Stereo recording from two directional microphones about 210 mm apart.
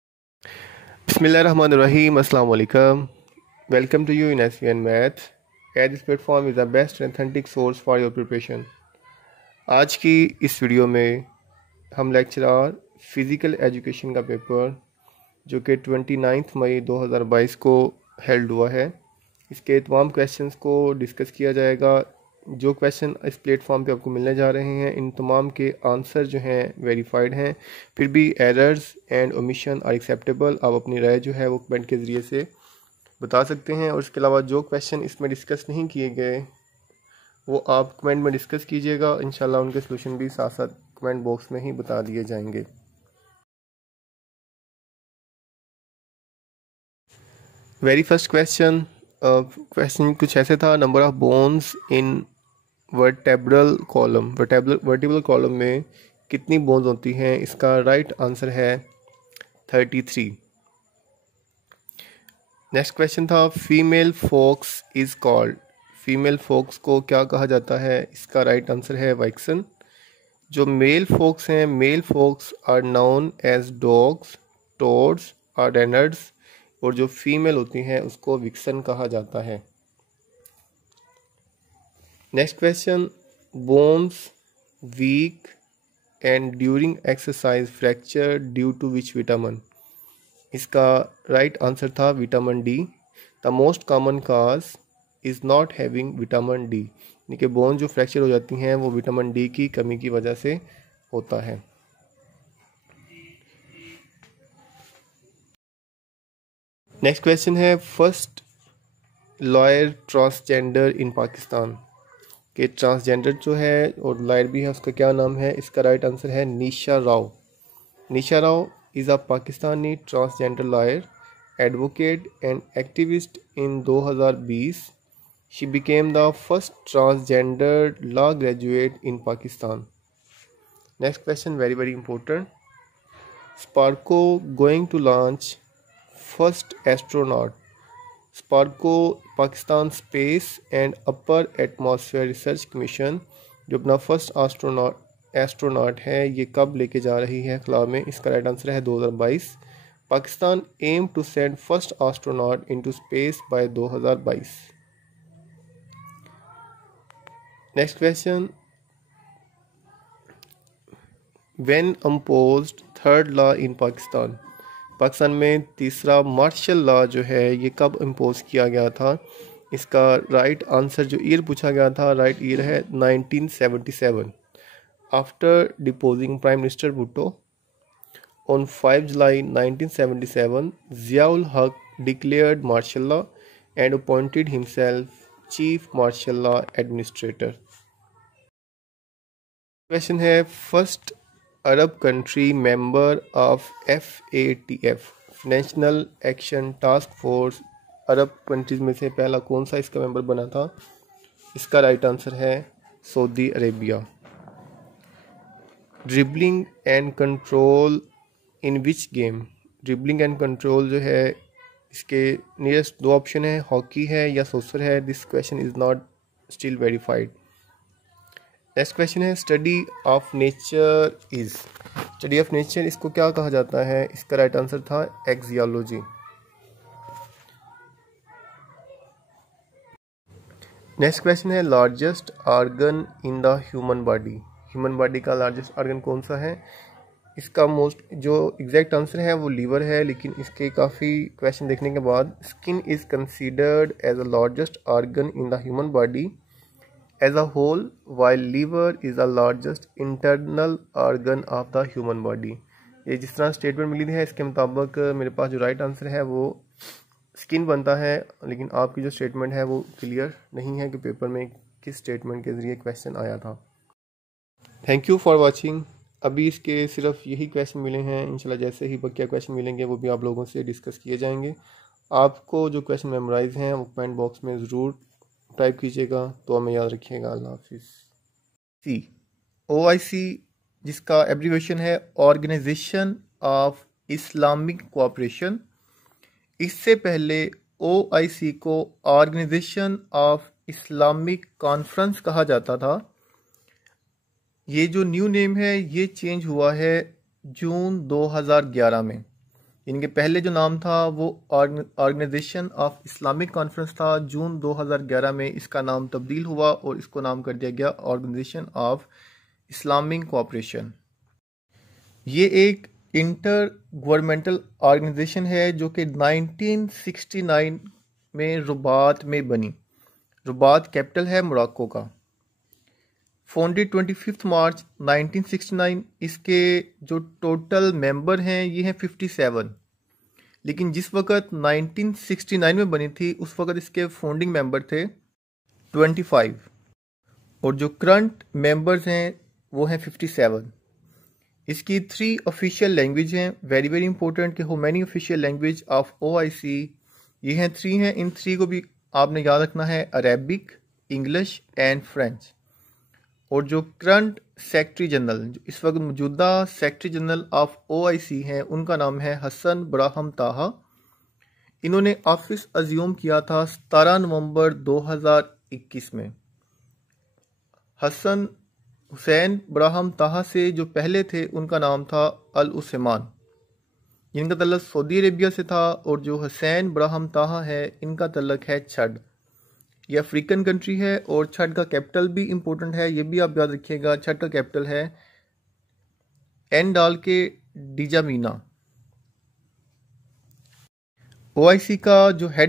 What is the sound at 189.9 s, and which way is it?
Speech, 35° right (ahead or behind).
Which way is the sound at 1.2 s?
50° right (ahead or behind).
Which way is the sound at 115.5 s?
30° right (ahead or behind).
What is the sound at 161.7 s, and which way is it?
Speech, 45° right (ahead or behind).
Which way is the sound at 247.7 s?
10° right (ahead or behind).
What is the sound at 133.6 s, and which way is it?
Speech, 35° right (ahead or behind).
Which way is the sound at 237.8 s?
10° left (ahead or behind).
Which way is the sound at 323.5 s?
5° left (ahead or behind).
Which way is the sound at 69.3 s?
45° right (ahead or behind).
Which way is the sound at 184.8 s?
35° right (ahead or behind).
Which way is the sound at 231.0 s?
15° right (ahead or behind).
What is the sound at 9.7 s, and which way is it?
Speech, 50° right (ahead or behind).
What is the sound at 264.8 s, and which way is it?
Speech, 30° right (ahead or behind).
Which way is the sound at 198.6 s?
30° right (ahead or behind).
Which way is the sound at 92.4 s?
40° right (ahead or behind).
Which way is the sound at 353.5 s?
5° left (ahead or behind).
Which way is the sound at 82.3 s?
35° right (ahead or behind).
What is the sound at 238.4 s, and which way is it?
Speech, 10° right (ahead or behind).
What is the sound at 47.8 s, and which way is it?
Speech, 45° right (ahead or behind).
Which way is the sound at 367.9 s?
5° left (ahead or behind).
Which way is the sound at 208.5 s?
40° right (ahead or behind).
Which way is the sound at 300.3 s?
Centre (ahead or behind).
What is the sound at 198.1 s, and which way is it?
A man's voice, 20° right (ahead or behind).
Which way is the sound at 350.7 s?
Centre (ahead or behind).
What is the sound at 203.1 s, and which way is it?
Speech, 40° right (ahead or behind).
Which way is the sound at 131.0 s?
20° right (ahead or behind).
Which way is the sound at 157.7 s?
35° right (ahead or behind).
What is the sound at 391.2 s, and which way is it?
Speech, 5° left (ahead or behind).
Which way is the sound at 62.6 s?
45° right (ahead or behind).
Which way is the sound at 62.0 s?
50° right (ahead or behind).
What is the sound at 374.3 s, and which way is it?
A man's voice, centre (ahead or behind).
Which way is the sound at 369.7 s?
5° left (ahead or behind).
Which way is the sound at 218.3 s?
45° right (ahead or behind).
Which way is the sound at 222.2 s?
15° right (ahead or behind).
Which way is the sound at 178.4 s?
35° right (ahead or behind).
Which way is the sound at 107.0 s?
35° right (ahead or behind).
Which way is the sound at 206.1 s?
40° right (ahead or behind).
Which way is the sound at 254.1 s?
10° right (ahead or behind).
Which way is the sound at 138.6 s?
30° right (ahead or behind).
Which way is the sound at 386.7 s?
5° left (ahead or behind).